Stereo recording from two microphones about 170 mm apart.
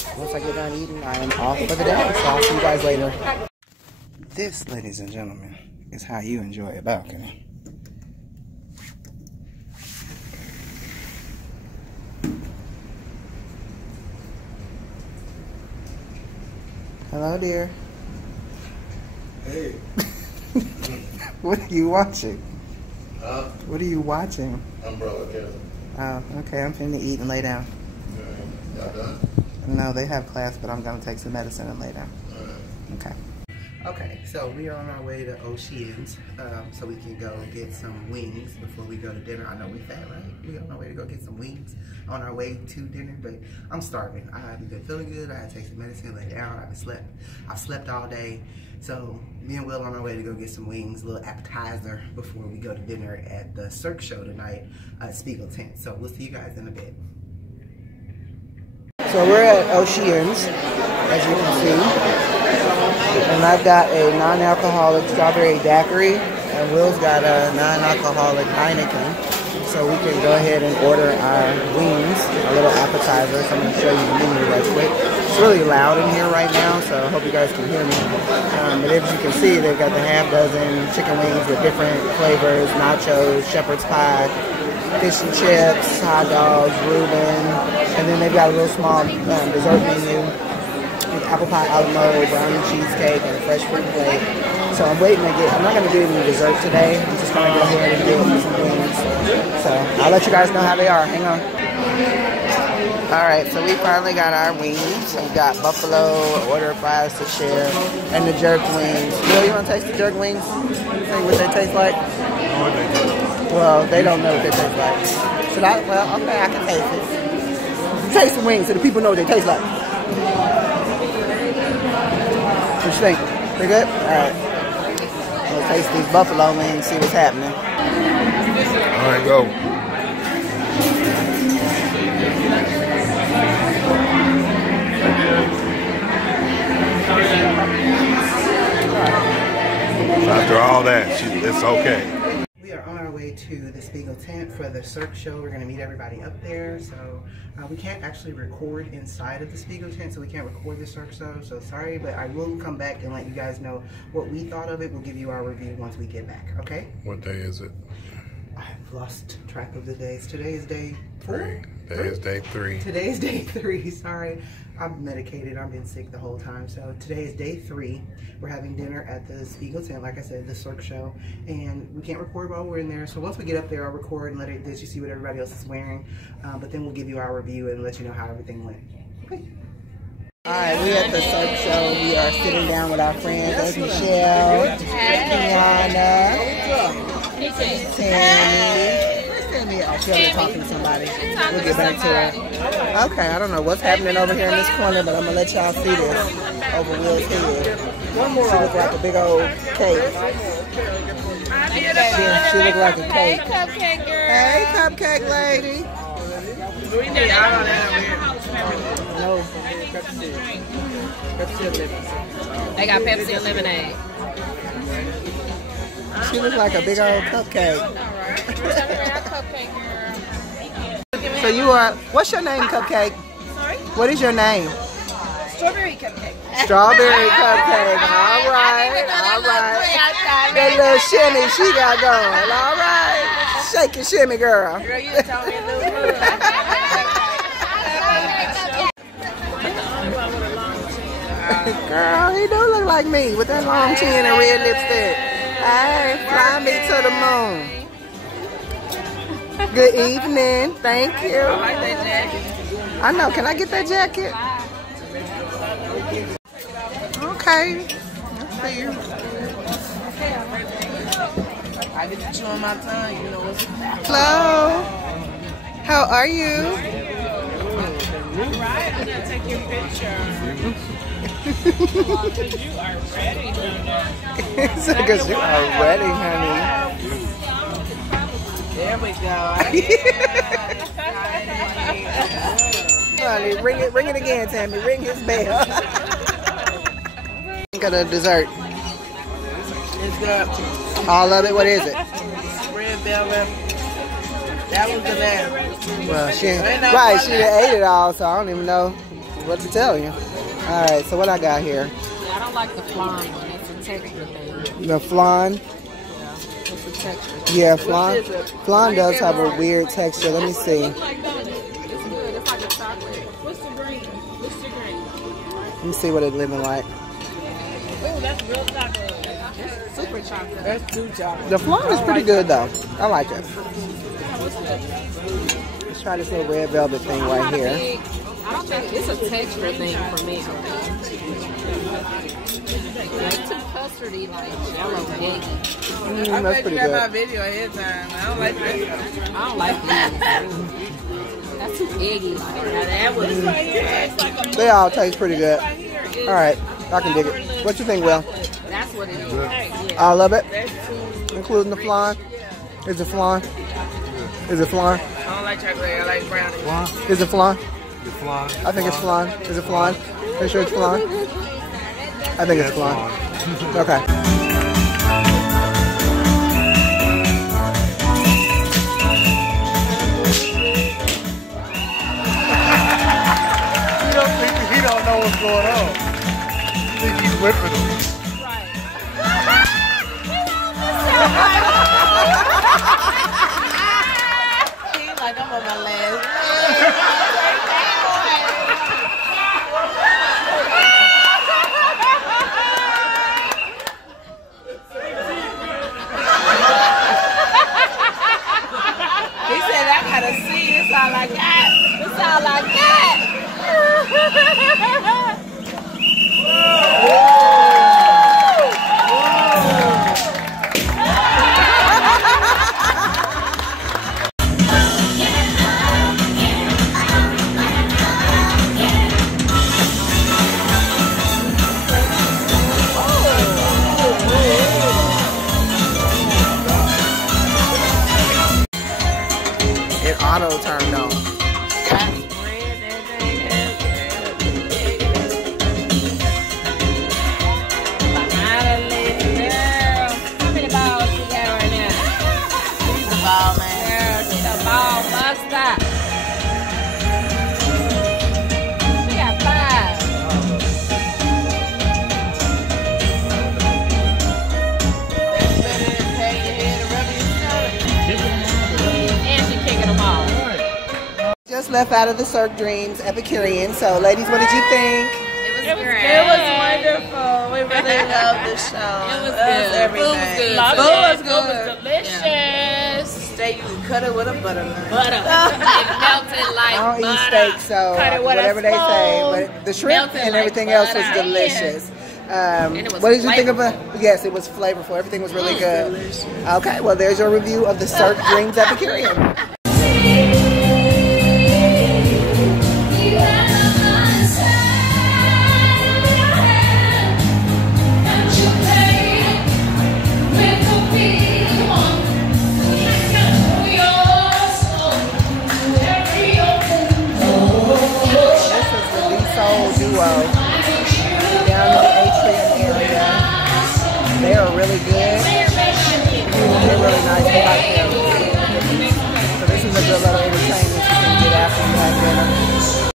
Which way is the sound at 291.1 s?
10° right (ahead or behind).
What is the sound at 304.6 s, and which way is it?
Speech, 40° right (ahead or behind).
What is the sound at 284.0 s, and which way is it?
Speech, 5° right (ahead or behind).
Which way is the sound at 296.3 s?
10° right (ahead or behind).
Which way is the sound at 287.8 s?
5° right (ahead or behind).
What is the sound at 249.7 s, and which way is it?
A woman's voice, 10° left (ahead or behind).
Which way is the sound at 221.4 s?
5° right (ahead or behind).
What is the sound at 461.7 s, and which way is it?
Speech, 5° right (ahead or behind).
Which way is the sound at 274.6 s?
5° left (ahead or behind).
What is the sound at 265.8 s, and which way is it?
Speech, centre (ahead or behind).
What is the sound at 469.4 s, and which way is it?
Speech, centre (ahead or behind).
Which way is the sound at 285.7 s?
10° right (ahead or behind).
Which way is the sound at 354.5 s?
10° right (ahead or behind).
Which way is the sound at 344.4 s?
Centre (ahead or behind).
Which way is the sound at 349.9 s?
5° right (ahead or behind).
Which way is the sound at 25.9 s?
20° right (ahead or behind).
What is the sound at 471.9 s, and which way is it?
Female singing, 5° right (ahead or behind).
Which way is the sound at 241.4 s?
15° left (ahead or behind).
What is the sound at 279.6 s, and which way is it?
Speech, centre (ahead or behind).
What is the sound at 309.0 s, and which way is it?
Speech, 15° right (ahead or behind).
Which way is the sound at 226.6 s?
Centre (ahead or behind).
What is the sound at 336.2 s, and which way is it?
Speech, 10° right (ahead or behind).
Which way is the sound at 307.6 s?
40° right (ahead or behind).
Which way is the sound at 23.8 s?
20° right (ahead or behind).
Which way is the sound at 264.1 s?
Centre (ahead or behind).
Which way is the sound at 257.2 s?
Centre (ahead or behind).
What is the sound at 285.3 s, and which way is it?
Speech, 5° right (ahead or behind).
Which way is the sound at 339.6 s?
15° right (ahead or behind).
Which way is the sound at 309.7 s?
40° right (ahead or behind).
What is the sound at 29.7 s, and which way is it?
Speech, 20° right (ahead or behind).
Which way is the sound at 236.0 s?
Centre (ahead or behind).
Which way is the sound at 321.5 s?
10° right (ahead or behind).